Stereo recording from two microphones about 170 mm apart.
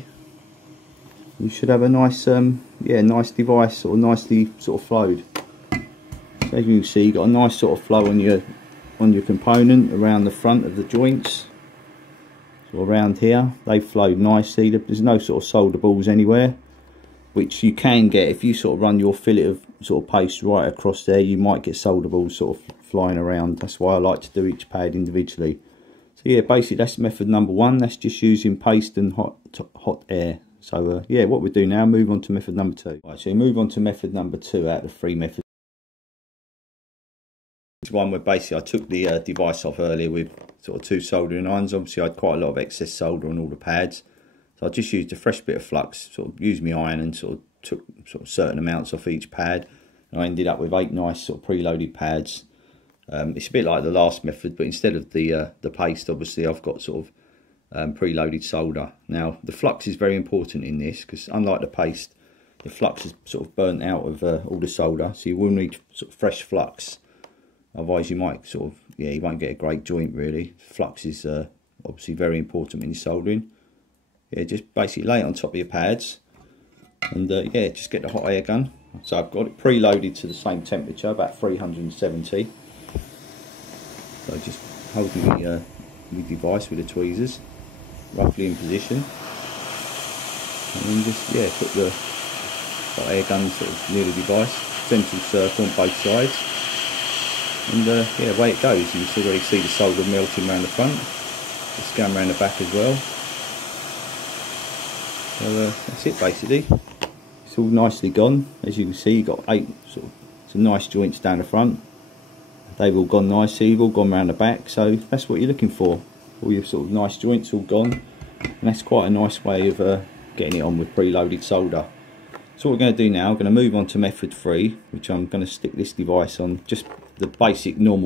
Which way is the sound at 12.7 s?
35° left (ahead or behind).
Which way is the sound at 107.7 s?
35° left (ahead or behind).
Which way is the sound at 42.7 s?
50° left (ahead or behind).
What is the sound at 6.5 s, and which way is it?
Speech, 25° left (ahead or behind).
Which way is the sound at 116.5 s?
25° left (ahead or behind).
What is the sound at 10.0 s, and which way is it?
Speech, 40° left (ahead or behind).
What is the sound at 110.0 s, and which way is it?
Speech, 55° left (ahead or behind).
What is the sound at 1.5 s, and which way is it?
Speech, 15° left (ahead or behind).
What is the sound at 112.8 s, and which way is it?
Speech, 40° left (ahead or behind).